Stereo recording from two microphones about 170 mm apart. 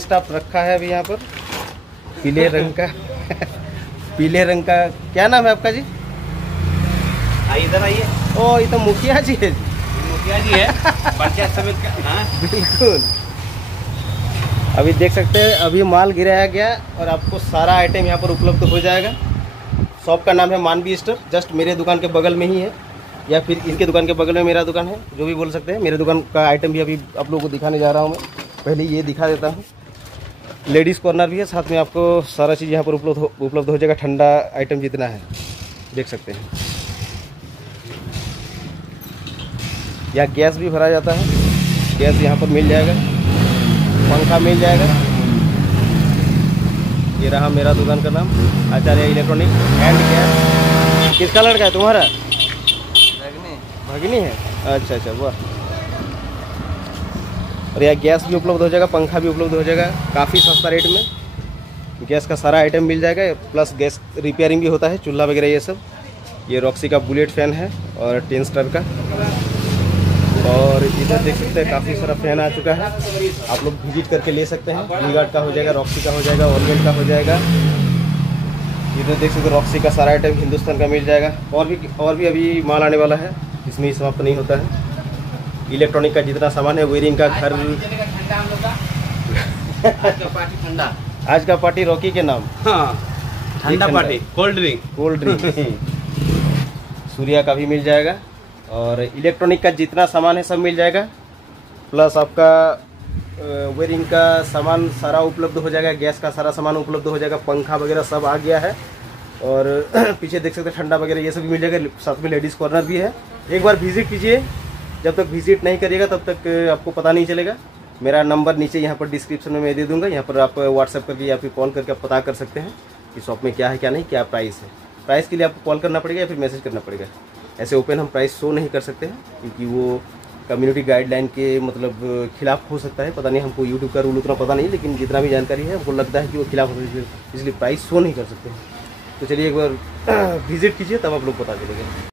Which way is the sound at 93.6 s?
15° left (ahead or behind).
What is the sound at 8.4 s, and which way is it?
Speech, 5° right (ahead or behind).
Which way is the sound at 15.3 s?
25° right (ahead or behind).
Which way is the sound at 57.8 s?
Centre (ahead or behind).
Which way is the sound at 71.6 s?
5° right (ahead or behind).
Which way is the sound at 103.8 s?
20° right (ahead or behind).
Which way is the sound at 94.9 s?
5° right (ahead or behind).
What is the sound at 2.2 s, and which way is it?
Speech, 5° right (ahead or behind).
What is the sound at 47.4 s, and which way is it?
Speech, centre (ahead or behind).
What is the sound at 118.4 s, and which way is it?
Speech, 15° right (ahead or behind).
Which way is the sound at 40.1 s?
5° right (ahead or behind).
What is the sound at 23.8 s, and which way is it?
Speech, 5° right (ahead or behind).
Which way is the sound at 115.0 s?
10° right (ahead or behind).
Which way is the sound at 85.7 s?
5° right (ahead or behind).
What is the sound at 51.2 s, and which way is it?
Speech, 10° right (ahead or behind).